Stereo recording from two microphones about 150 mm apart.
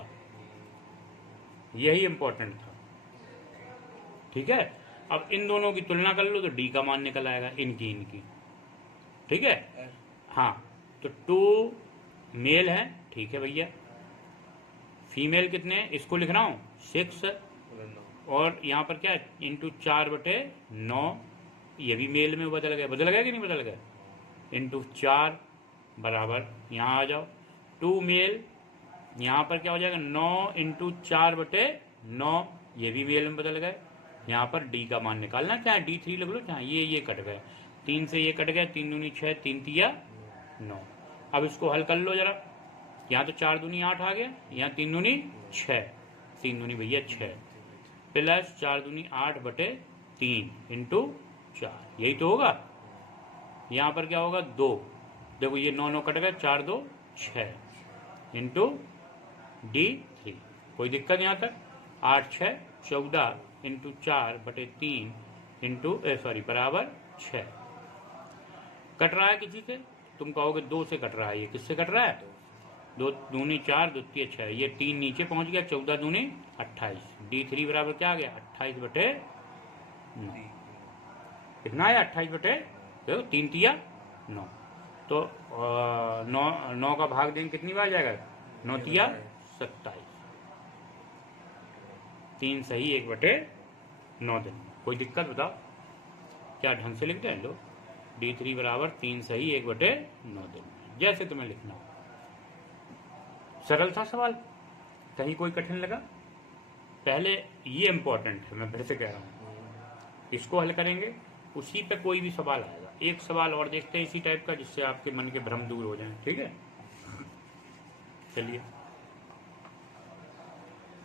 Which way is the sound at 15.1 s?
40° left (ahead or behind).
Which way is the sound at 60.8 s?
35° left (ahead or behind).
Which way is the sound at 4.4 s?
40° left (ahead or behind).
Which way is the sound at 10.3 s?
40° left (ahead or behind).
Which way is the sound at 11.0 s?
45° left (ahead or behind).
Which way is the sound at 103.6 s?
25° left (ahead or behind).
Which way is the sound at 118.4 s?
30° left (ahead or behind).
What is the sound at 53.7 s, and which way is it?
A man's voice, 40° left (ahead or behind).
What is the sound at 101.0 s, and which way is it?
Speech, 40° left (ahead or behind).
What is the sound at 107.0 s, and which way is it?
Speech, 35° left (ahead or behind).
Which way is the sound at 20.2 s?
40° left (ahead or behind).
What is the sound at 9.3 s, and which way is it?
Speech, 40° left (ahead or behind).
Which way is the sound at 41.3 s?
40° left (ahead or behind).